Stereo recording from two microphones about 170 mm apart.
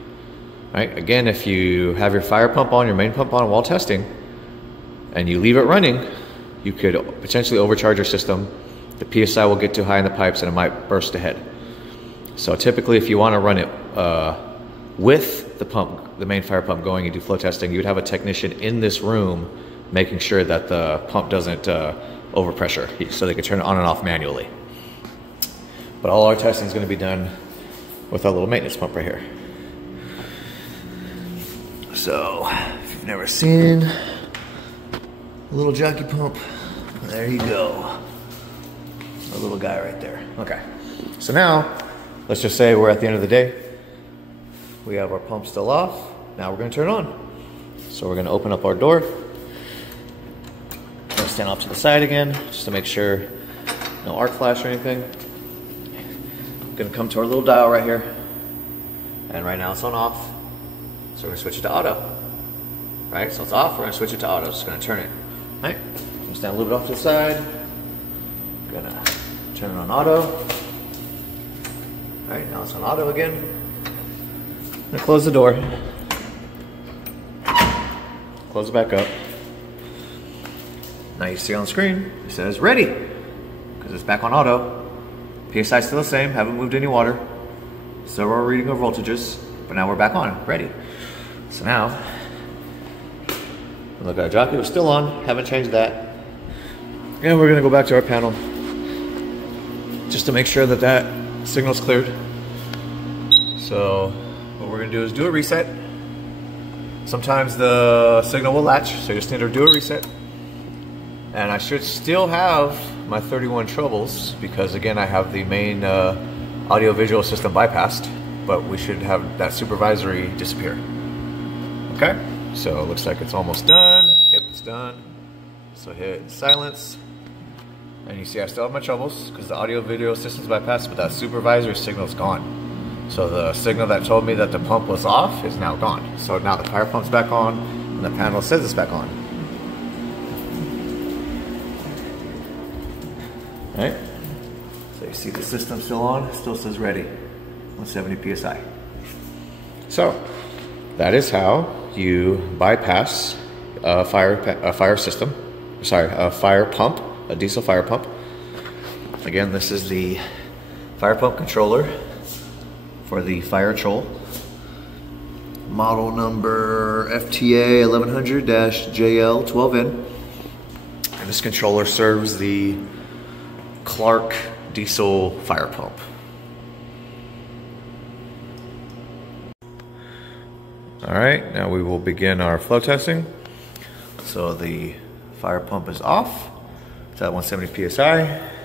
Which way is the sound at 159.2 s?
5° right (ahead or behind).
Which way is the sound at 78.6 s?
Centre (ahead or behind).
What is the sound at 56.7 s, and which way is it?
A man's voice, centre (ahead or behind).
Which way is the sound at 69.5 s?
25° left (ahead or behind).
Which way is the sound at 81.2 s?
5° right (ahead or behind).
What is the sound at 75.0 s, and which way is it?
A man's voice, centre (ahead or behind).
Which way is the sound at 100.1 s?
5° right (ahead or behind).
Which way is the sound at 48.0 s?
Centre (ahead or behind).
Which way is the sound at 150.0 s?
5° right (ahead or behind).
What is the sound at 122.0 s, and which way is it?
Speech, centre (ahead or behind).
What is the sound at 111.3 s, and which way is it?
Speech, 5° right (ahead or behind).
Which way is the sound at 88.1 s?
5° right (ahead or behind).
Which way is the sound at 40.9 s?
25° right (ahead or behind).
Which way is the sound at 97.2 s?
Centre (ahead or behind).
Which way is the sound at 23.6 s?
Centre (ahead or behind).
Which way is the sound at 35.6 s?
45° right (ahead or behind).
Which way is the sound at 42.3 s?
Centre (ahead or behind).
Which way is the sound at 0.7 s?
Centre (ahead or behind).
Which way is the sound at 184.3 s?
5° right (ahead or behind).